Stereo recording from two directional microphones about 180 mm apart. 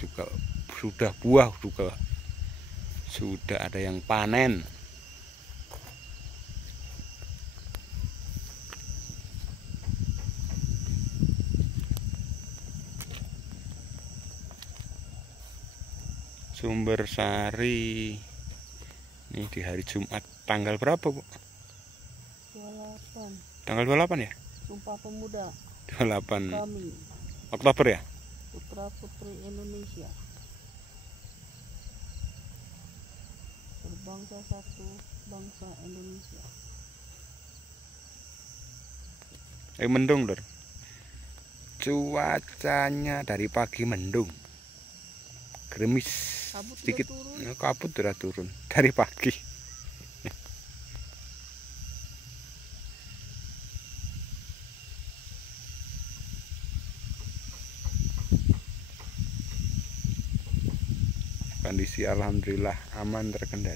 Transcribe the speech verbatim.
juga sudah buah juga sudah ada yang panen. Sumber Sari ini di hari Jumat tanggal berapa, Bu? dua puluh delapan. Tanggal dua puluh delapan ya? Sumpah Pemuda. dua puluh delapan Kami. Oktober ya? Putra Putri Indonesia. Berbangsa satu, bangsa Indonesia. Eh mendung, Lur. Cuacanya dari pagi mendung. Gerimis. Kabut sedikit turun. Kabut sudah turun dari pagi. Kondisi alhamdulillah aman, terkendali.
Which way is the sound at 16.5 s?
5° right (ahead or behind).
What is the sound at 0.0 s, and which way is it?
Speech, 5° left (ahead or behind).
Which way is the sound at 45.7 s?
5° left (ahead or behind).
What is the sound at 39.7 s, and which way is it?
Speech, 5° left (ahead or behind).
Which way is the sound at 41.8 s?
10° left (ahead or behind).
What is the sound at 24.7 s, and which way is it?
Cricket, 40° right (ahead or behind).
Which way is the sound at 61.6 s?
10° left (ahead or behind).